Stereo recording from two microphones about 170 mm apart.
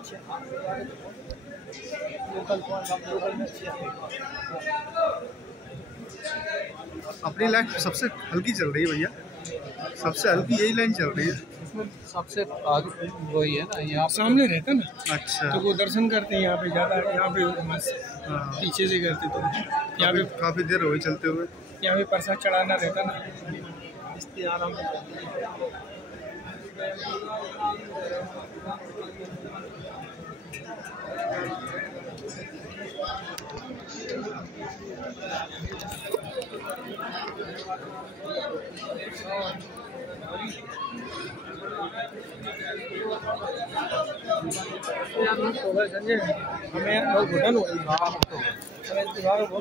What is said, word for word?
अपनी लाइन सबसे हल्की चल रही है भैया, सबसे हल्की यही लाइन चल रही है। सबसे आगे वही है ना, यहाँ सामने रहता ना। अच्छा, तो वो दर्शन करते हैं यहाँ पे ज़्यादा, यहाँ पे पीछे से करते तो यहाँ पे काफ़ी देर हो गई चलते हुए। यहाँ पे प्रसाद चढ़ाना रहता ना, इसलिए आराम से। संजय हमें बहुत घुटन हो रही है।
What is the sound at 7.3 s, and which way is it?
Speech, centre (ahead or behind).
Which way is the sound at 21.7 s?
45° right (ahead or behind).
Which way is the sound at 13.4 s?
55° right (ahead or behind).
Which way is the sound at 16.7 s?
50° right (ahead or behind).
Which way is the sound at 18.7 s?
45° right (ahead or behind).